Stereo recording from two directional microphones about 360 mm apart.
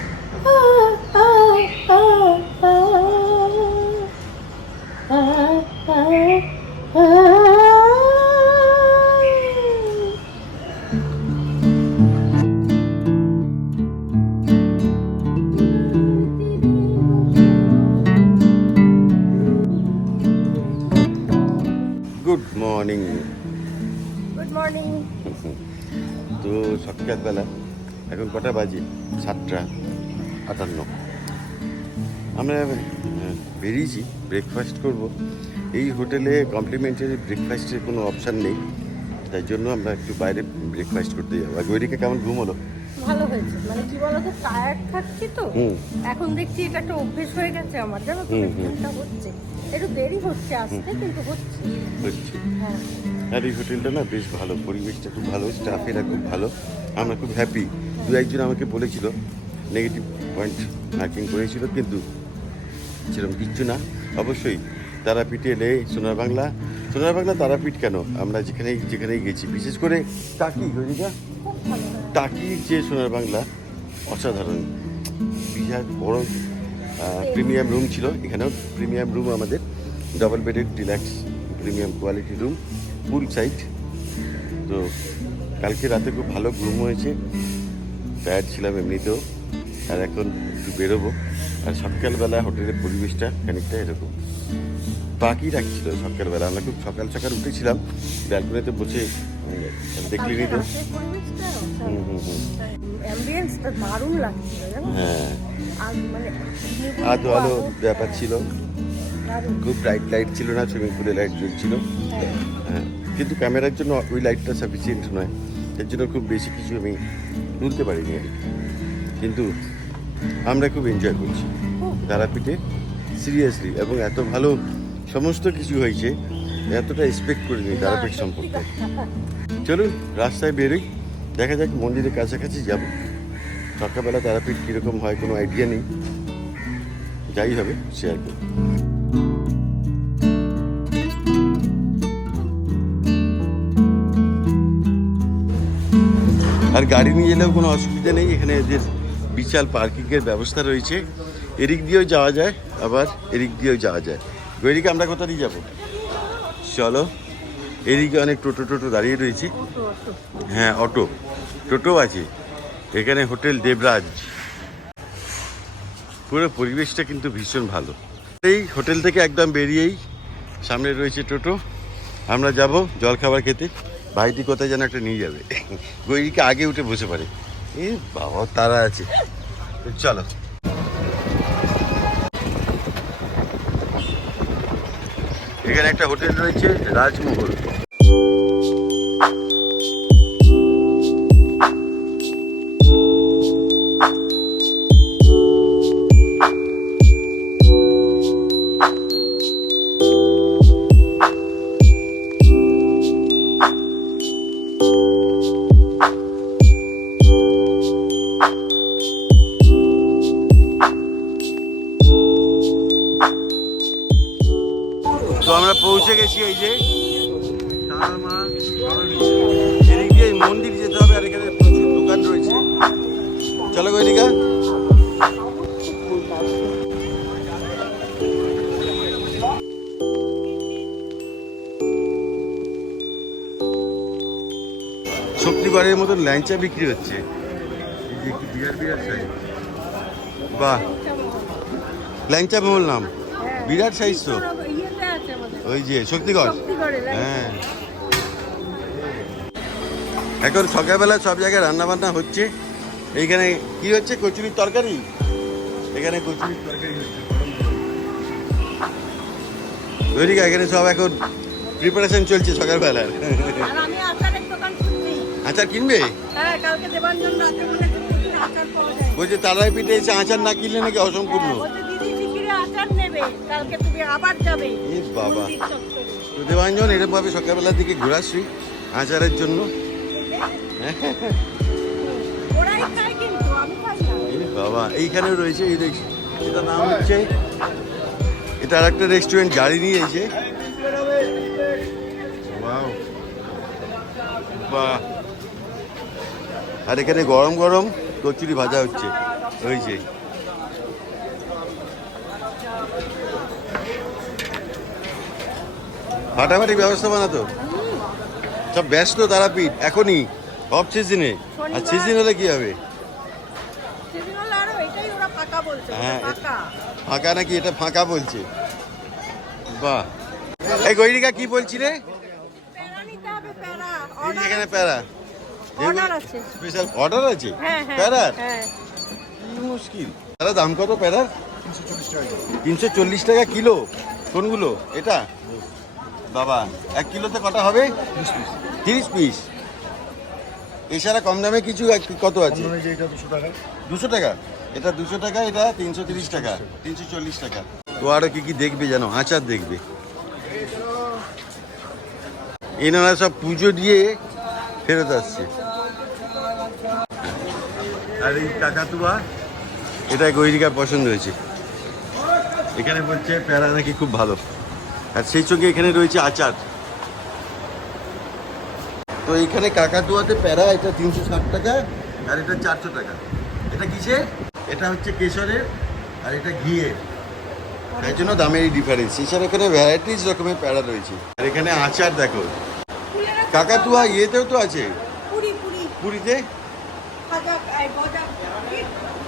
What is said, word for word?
Good morning good morning তো সকালবেলা এখন কটা বাজে? সাতটা আটান্ন। আমরা বেরিয়েছি ব্রেকফাস্ট করব। এই হোটেলে কমপ্লিমেন্টারি ব্রেকফাস্টের কোনো অপশান নেই, তাই জন্য আমরা একটু বাইরে ব্রেকফাস্ট করতে যাবো। আর গৈরিকে কেমন ঘুম হলো? ভালো হয়েছে, মানে কি বলতো, টায়ার্ড থাকছি তো এখন দেখছি এটা একটা অভ্যেস হয়ে গেছে আমার, জানো তো, ঘুমটা হচ্ছে একটু দেরি হচ্ছে আসতে, কিন্তু হচ্ছে হচ্ছে হ্যাঁ। আর এই হোটেলটা না বেশ ভালো, পরিবেশটা খুব ভালো, স্টাফেরা খুব ভালো, আমরা খুব হ্যাপি। দু একজন আমাকে বলেছিল নেগেটিভ পয়েন্ট মার্কিং করেছিল, কিন্তু সেরকম কিচ্ছু না। অবশ্যই তারাপীঠে এলে সোনার বাংলা, সোনার বাংলা তারাপীঠ কেন, আমরা যেখানেই যেখানেই গেছি, বিশেষ করে টাকি গৈরিকা টাকির যে সোনার বাংলা অসাধারণ, বিশাল বড় প্রিমিয়াম রুম ছিল। এখানেও প্রিমিয়াম রুম আমাদের, double bedded deluxe premium quality room, পুল সাইড। তো কালকে রাতে খুব ভালো ঘুম হয়েছে, টায়ার্ড ছিলাম এমনিতেও। আর এখন একটু বেরোবো। আর সকালবেলা হোটেলের পরিবেশটা খানিকটা এরকম বাকি রাখছিল সকালবেলা। আমরা খুব সকাল সকাল উঠেছিলাম, ব্যালকনিতে বসে দেখলি নি তো। হুম হুম হুম হ্যাঁ, আলো আলো ব্যাপার ছিল, খুব ব্রাইট লাইট ছিল না, সুইমিং পুলে লাইট জ্বলছিল হ্যাঁ, কিন্তু ক্যামেরার জন্য ওই লাইটটা সাফিসিয়েন্ট নয়, এর জন্য খুব বেশি কিছু আমি তুলতে পারিনি আর কি। কিন্তু আমরা খুব এনজয় করছি তারাপীঠে সিরিয়াসলি, এবং এত ভালো সমস্ত কিছু হয়েছে, এতটা এক্সপেক্ট করিনি তারাপীঠ সম্পর্কে। চলুন রাস্তায় বেরোই, দেখা যাক মন্দিরের কাছাকাছি যাব। সকালবেলা তারাপীঠ কীরকম হয় কোনো আইডিয়া নেই, যাই হবে শেয়ার করব। আর গাড়ি নিয়ে এলেও কোনো অসুবিধা নেই, এখানে এদের বিশাল পার্কিংয়ের ব্যবস্থা রয়েছে, এদিক দিয়েও যাওয়া যায় আবার এদিক দিয়েও যাওয়া যায়। গৈরিকে আমরা কোথা দিয়ে যাবো? চলো, এদিকে অনেক টোটো টোটো দাঁড়িয়ে রয়েছে, হ্যাঁ অটো টোটো আছে এখানে। হোটেল দেবরাজ, পুরো পরিবেশটা কিন্তু ভীষণ ভালো। এই হোটেল থেকে একদম বেরিয়েই সামনে রয়েছে টোটো, আমরা যাব জলখাবার খেতে। ভাইটি কোথায় যেন একটা নিয়ে যাবে, গৈরিকে আগে উঠে বসে পারে, এ বাবা তারা আছে। চলো এখানে একটা হোটেল রয়েছে রাজমহল। তো আমরা পৌঁছে গেছি এই যে মা এদিক দিয়ে মন্দির যেতে হবে আর এখানে প্রচুর দোকান রয়েছে। চলো গৈরিকা শক্তিগড়ের মতো ল্যাংচা বিক্রি হচ্ছে। বিরাট বিরাট সাইজ, বাহ ল্যাংচা বললাম বিরাট সাইজ তো ওই যে শক্তিগড়। হ্যাঁ এখন সকালবেলা সব জায়গায় রান্না বান্না হচ্ছে। এইখানে কি হচ্ছে কচুরির তরকারি, এখানে কচুরির তরকারি হচ্ছে। গৈরিকা এখানে সব এখন প্রিপারেশন চলছে সকালবেলার। আচার কিনবে বলছে তারাই পিঠে এসে আচার না কিনলে নাকি অসম্পূর্ণ। বাবা তো দেবাঞ্জন এরকম ভাবে সকালবেলার দিকে ঘোরাচ্ছি আচারের জন্য। বাবা এইখানে রয়েছে এই দেখছি, এটা নাম হচ্ছে, এটা আর একটা রেস্টুরেন্ট গাড়ি নিয়ে এসে। বাহ আর এখানে গরম গরম কচুরি ভাজা হচ্ছে ওই যে। ফাটাফাটি ব্যবস্থা বানাতো সব ব্যস্ত তারাপীঠ এখনই অফ সিজনে। আর সিজন হলে কি হবে? হ্যাঁ ফাঁকা নাকি, এটা ফাঁকা বলছে। বাহ এই গৈরিকা কি বলছিলে? এখানে প্যারা স্পেশাল অর্ডার আছে প্যারার? কি মুশকিল। প্যারা দাম কত প্যারার? তিনশো চল্লিশ টাকা কিলো। কোনগুলো? এটা বাবা এক কিলোতে কটা হবে? তিরিশ পিস। এছাড়া কম দামে কিছু কত আছে? দুশো টাকা। এটা দুশো টাকা, এটা তিনশো তিরিশ টাকা, তিনশো চল্লিশ টাকা। তো আরো কি কি দেখবে জানো? আচার দেখবে। এনারা সব পুজো দিয়ে ফেরত আসছে। আর এই কাকাতুয়া এটা গৈরিকার পছন্দ হয়েছে। এখানে বলছে প্যারা নাকি খুব ভালো। আর সেই সঙ্গে এখানে রয়েছে আচার। তো এখানে কাকাতুয়াতে প্যারা এটা তিনশো ষাট টাকা আর এটা চারশো টাকা। এটা কিসের? এটা হচ্ছে কেশরের আর এটা ঘিয়ের, তাই জন্য দামের এই ডিফারেন্স। এছাড়া এখানে ভ্যারাইটিস রকমের প্যারা রয়েছে। আর এখানে আচার দেখো, কাকাতুয়া ইয়েতেও তো আছে, পুরীতে।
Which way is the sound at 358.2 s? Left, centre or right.
Centre.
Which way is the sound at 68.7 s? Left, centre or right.
Centre.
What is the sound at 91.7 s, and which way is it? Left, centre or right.
Speech, centre.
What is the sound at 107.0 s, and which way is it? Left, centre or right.
Speech, centre.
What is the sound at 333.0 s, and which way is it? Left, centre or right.
Speech, centre.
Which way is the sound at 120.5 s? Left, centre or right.
Centre.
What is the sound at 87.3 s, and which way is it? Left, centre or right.
Music, right.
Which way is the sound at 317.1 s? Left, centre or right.
Centre.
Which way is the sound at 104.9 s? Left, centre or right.
Centre.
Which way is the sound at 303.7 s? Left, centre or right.
Centre.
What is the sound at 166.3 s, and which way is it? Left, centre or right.
Speech, centre.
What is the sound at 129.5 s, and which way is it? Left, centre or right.
Speech, centre.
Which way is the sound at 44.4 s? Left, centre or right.
Centre.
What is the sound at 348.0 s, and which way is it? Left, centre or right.
Speech, centre.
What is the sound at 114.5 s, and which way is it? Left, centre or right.
Speech, centre.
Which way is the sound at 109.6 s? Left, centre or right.
Centre.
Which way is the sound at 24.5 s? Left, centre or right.
Centre.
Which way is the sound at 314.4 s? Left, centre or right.
Centre.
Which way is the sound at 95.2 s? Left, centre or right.
Centre.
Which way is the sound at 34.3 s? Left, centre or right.
Centre.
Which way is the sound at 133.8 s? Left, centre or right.
Centre.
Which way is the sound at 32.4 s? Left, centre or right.
Centre.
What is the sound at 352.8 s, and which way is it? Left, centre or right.
A man's voice, centre.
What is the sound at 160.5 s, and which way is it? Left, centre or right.
Speech, centre.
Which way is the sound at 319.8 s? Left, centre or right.
Centre.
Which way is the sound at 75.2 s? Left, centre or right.
Centre.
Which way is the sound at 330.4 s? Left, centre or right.
Centre.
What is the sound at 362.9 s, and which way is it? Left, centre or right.
Speech, centre.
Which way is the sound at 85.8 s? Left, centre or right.
Centre.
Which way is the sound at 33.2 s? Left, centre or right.
Centre.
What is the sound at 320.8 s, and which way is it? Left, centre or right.
Speech, centre.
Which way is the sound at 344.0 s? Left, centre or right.
Centre.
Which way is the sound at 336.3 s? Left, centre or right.
Centre.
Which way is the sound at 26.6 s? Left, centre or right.
Centre.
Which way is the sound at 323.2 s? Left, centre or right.
Centre.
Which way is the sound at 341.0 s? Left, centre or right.
Centre.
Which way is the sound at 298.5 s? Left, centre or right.
Centre.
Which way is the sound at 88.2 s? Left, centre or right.
Centre.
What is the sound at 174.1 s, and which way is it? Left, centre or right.
Speech, centre.